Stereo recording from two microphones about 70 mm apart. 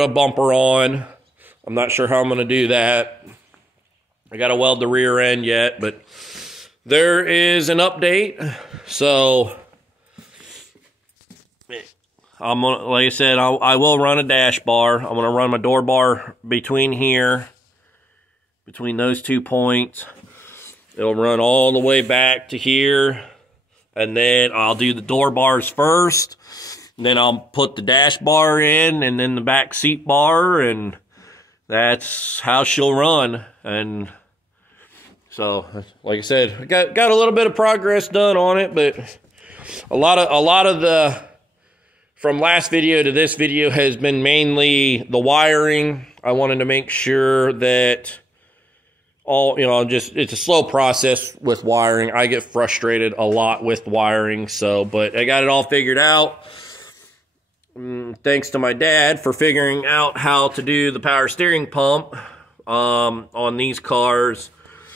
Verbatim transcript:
a bumper on. I'm not sure how I'm going to do that. I got to weld the rear end yet, but there is an update. So I'm gonna, like I said, I'll, I will run a dash bar. I'm going to run my door bar between here, between those two points. It'll run all the way back to here, and then I'll do the door bars first. Then I'll put the dash bar in, and then the back seat bar, and that's how she'll run. And so, like I said, I got got a little bit of progress done on it, but a lot of a lot of the from last video to this video has been mainly the wiring. I wanted to make sure that all, you know, just it's a slow process with wiring. I get frustrated a lot with wiring, so but I got it all figured out. Thanks to my dad for figuring out how to do the power steering pump um, on these cars.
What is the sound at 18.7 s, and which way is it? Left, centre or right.
Speech, left.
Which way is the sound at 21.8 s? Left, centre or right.
Centre.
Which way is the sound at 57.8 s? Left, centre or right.
Left.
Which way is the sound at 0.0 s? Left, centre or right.
Centre.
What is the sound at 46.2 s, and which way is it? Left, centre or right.
Speech, centre.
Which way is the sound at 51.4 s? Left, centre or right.
Right.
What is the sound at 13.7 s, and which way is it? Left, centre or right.
Speech, left.